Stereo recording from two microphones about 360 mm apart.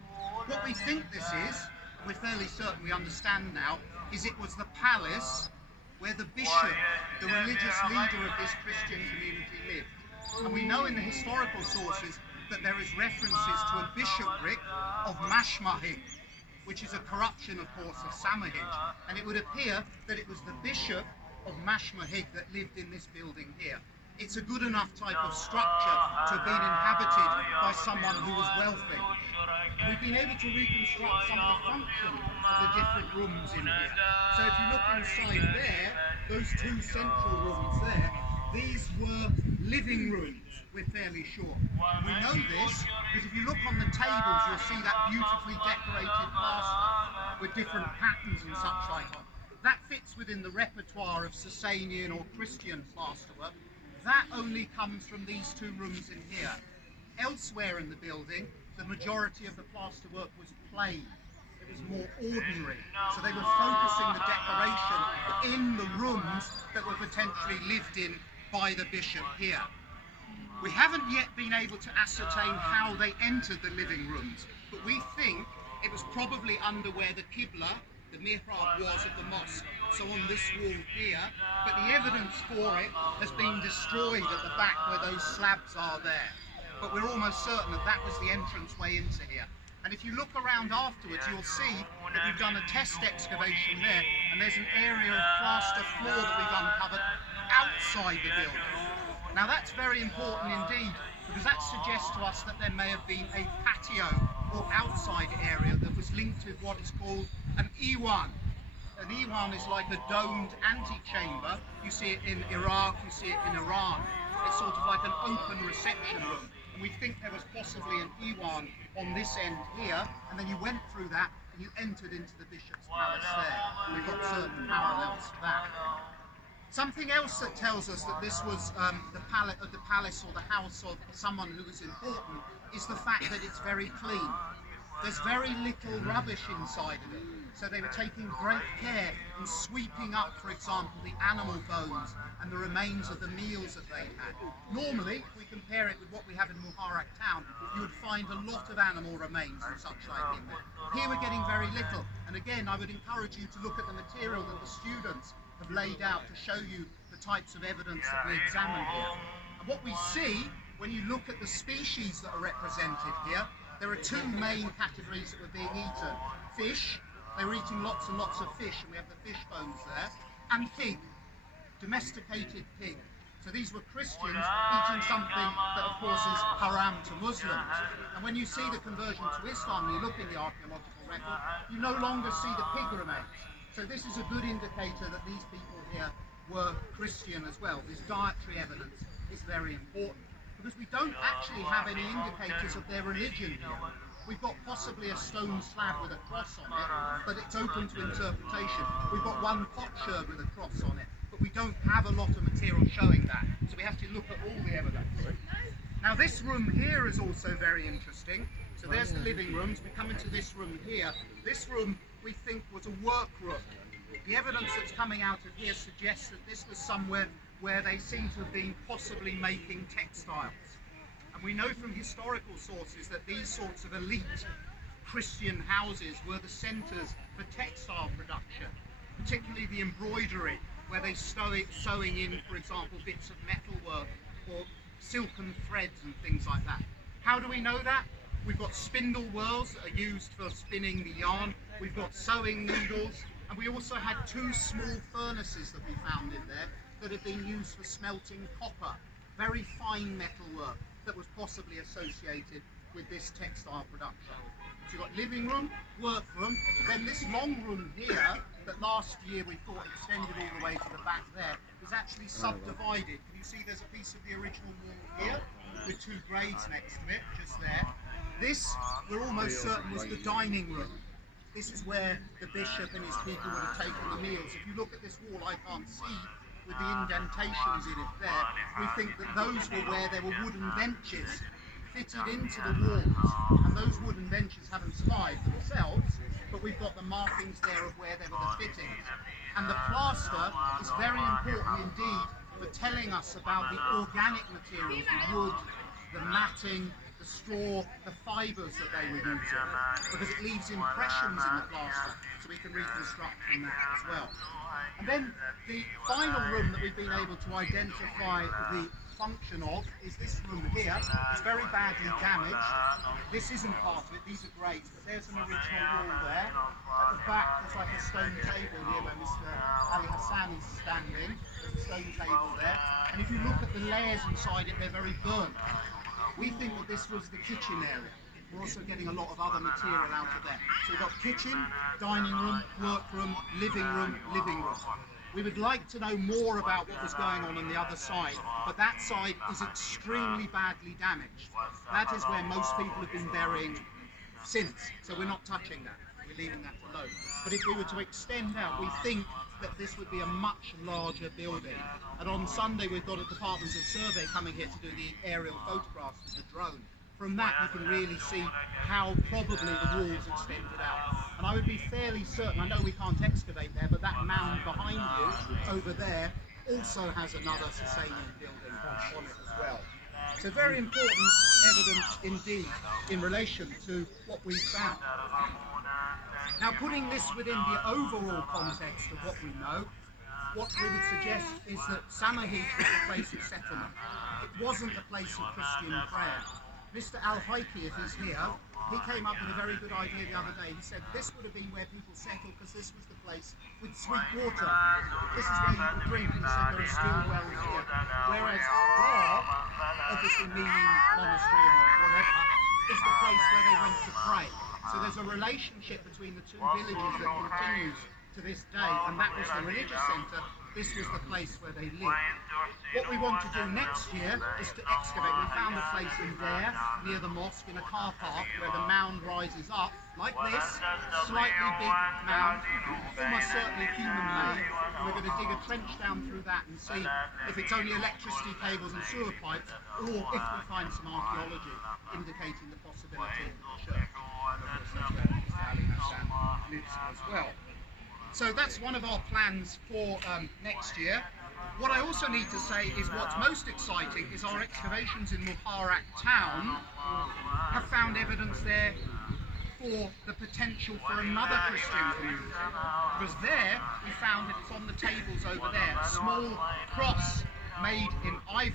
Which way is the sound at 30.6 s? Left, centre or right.
Centre.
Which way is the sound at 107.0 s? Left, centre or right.
Centre.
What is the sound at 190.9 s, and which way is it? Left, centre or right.
Speech, centre.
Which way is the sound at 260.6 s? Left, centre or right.
Centre.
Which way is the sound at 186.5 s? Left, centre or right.
Centre.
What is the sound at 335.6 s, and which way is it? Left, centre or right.
Speech, centre.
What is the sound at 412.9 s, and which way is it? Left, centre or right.
Speech, centre.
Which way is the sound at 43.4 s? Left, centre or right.
Centre.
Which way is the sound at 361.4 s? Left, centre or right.
Centre.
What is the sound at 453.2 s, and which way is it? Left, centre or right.
A man's voice, centre.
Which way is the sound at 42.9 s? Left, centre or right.
Centre.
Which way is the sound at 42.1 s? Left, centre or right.
Centre.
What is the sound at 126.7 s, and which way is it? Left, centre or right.
A man's voice, centre.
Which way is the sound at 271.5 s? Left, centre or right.
Centre.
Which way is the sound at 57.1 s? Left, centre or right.
Centre.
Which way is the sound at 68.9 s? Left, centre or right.
Centre.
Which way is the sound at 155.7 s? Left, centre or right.
Centre.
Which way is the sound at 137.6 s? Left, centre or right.
Centre.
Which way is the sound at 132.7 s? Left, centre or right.
Centre.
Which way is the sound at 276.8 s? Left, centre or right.
Centre.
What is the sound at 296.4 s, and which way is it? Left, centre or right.
Speech, centre.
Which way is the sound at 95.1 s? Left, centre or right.
Centre.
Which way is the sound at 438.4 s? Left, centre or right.
Centre.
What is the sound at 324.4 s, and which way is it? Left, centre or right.
Speech, centre.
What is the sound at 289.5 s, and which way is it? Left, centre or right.
Speech, centre.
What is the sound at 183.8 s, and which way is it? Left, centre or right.
Speech, centre.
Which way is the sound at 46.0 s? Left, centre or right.
Centre.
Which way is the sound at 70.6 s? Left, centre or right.
Centre.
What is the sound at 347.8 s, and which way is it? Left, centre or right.
Speech, centre.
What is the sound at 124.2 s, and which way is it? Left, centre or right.
A man's voice, centre.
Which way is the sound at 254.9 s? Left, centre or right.
Centre.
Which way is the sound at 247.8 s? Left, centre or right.
Centre.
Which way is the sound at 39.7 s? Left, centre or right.
Left.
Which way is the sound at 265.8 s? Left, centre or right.
Right.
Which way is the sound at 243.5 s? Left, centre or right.
Centre.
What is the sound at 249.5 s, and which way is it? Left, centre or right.
Speech, centre.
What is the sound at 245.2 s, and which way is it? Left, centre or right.
Speech, centre.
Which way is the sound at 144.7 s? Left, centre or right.
Centre.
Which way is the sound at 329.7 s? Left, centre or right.
Centre.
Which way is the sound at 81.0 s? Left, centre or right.
Left.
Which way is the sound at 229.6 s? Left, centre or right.
Centre.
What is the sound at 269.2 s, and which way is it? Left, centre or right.
A man's voice, centre.